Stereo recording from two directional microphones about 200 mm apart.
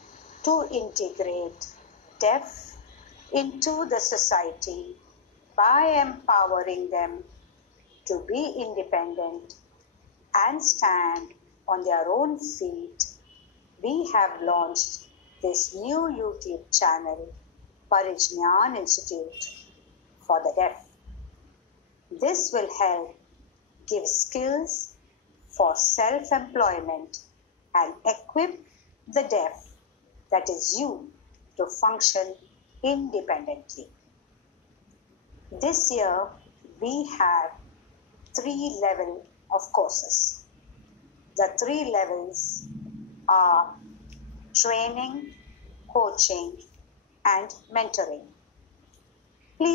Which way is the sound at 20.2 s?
35° left (ahead or behind).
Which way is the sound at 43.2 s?
40° left (ahead or behind).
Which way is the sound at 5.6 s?
40° left (ahead or behind).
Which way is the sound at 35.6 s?
35° left (ahead or behind).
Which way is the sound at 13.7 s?
35° left (ahead or behind).